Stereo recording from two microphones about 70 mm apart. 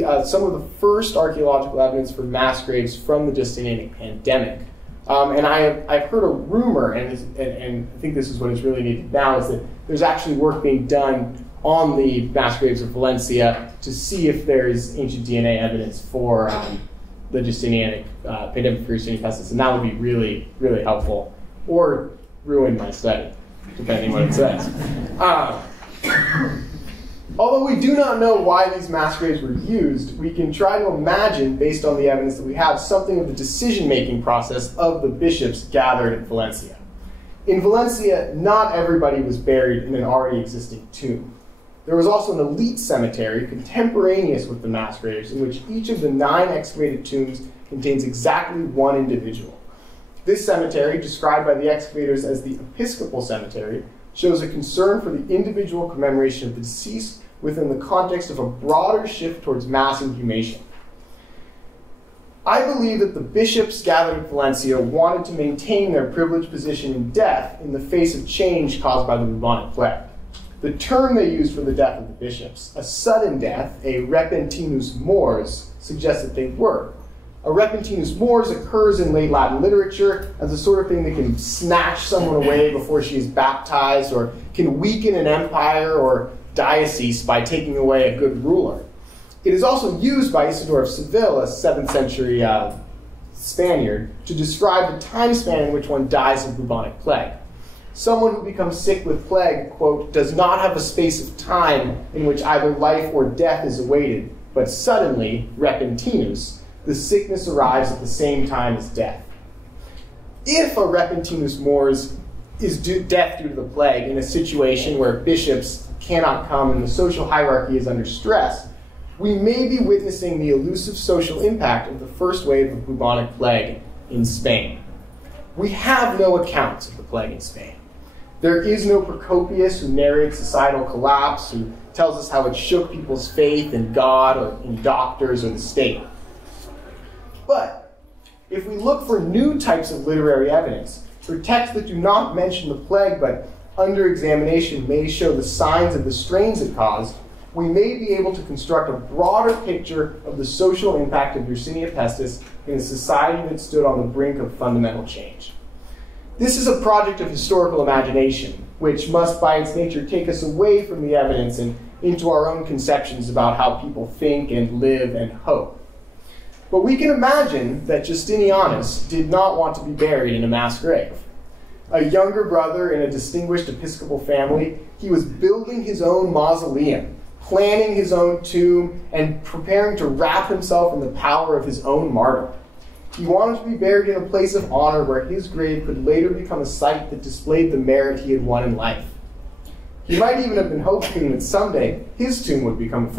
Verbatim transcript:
Uh, some of the first archaeological evidence for mass graves from the Justinianic pandemic. Um, and I have, I've heard a rumor, and, and, and I think this is what is really needed now, is that there's actually work being done on the mass graves of Valencia to see if there's ancient D N A evidence for um, the Justinianic uh, pandemic for Yersinia pestis, and that would be really, really helpful, or ruin my study, depending on what it says. Uh, Although we do not know why these mass graves were used, we can try to imagine, based on the evidence that we have, something of the decision-making process of the bishops gathered at Valencia. In Valencia, not everybody was buried in an already existing tomb. There was also an elite cemetery contemporaneous with the mass graves, in which each of the nine excavated tombs contains exactly one individual. This cemetery, described by the excavators as the Episcopal Cemetery, shows a concern for the individual commemoration of the deceased within the context of a broader shift towards mass inhumation. I believe that the bishops gathered at Valencia wanted to maintain their privileged position in death in the face of change caused by the bubonic plague. The term they used for the death of the bishops, a sudden death, a repentinus mors, suggests that they were. A repentinus mors occurs in late Latin literature as the sort of thing that can snatch someone away before she is baptized, or can weaken an empire or diocese by taking away a good ruler. It is also used by Isidore of Seville, a seventh century uh, Spaniard, to describe the time span in which one dies of bubonic plague. Someone who becomes sick with plague, quote, does not have a space of time in which either life or death is awaited, but suddenly, repentinus, the sickness arrives at the same time as death. If a repentinus mors is due, death due to the plague in a situation where bishops cannot come and the social hierarchy is under stress, we may be witnessing the elusive social impact of the first wave of bubonic plague in Spain. We have no accounts of the plague in Spain. There is no Procopius who narrates societal collapse, who tells us how it shook people's faith in God or in doctors or the state. But if we look for new types of literary evidence, for texts that do not mention the plague but under examination may show the signs of the strains it caused, we may be able to construct a broader picture of the social impact of Yersinia pestis in a society that stood on the brink of fundamental change. This is a project of historical imagination, which must by its nature take us away from the evidence and into our own conceptions about how people think and live and hope. But we can imagine that Justinianus did not want to be buried in a mass grave. A younger brother in a distinguished episcopal family, he was building his own mausoleum, planning his own tomb, and preparing to wrap himself in the power of his own martyr. He wanted to be buried in a place of honor where his grave could later become a site that displayed the merit he had won in life. He might even have been hoping that someday his tomb would become a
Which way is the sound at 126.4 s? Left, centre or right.
Right.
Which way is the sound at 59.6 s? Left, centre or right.
Right.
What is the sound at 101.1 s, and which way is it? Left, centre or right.
Speech, right.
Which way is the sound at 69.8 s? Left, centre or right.
Centre.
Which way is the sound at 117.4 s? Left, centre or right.
Centre.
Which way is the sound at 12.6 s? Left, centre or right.
Right.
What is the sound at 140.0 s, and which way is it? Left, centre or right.
Speech, centre.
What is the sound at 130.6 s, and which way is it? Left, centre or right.
Speech, centre.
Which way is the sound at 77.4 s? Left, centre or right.
Right.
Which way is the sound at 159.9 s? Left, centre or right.
Centre.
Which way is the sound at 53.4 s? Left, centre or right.
Centre.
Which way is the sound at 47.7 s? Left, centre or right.
Right.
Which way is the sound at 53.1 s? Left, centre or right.
Right.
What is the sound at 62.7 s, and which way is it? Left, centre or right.
Speech, right.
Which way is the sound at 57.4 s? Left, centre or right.
Right.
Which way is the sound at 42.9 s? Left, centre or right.
Right.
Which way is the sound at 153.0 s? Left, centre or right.
Right.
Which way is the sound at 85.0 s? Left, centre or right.
Right.